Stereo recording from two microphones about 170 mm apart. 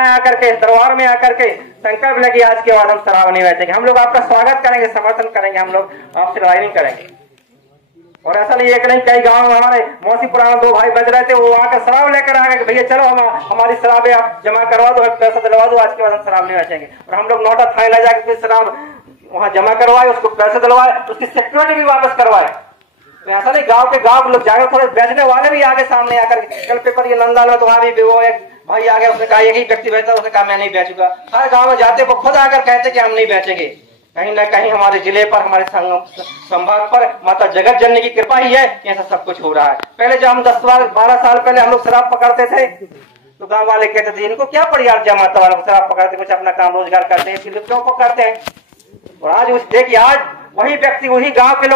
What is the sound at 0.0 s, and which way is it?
A man's voice, 80° right.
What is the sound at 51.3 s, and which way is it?
A man's voice, 60° right (ahead or behind).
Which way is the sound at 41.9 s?
45° right (ahead or behind).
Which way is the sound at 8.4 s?
90° right.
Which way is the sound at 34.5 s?
70° right (ahead or behind).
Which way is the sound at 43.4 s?
60° right (ahead or behind).